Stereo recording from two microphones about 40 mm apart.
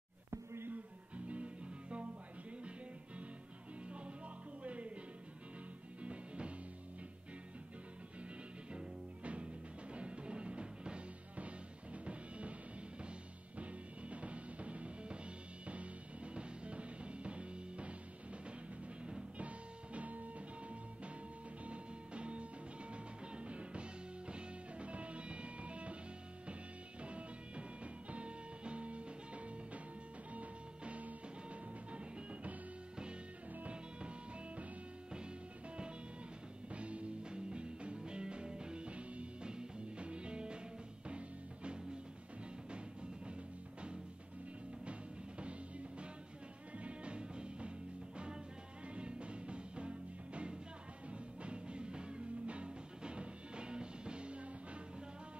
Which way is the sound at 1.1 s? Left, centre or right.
Right.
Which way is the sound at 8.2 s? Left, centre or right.
Right.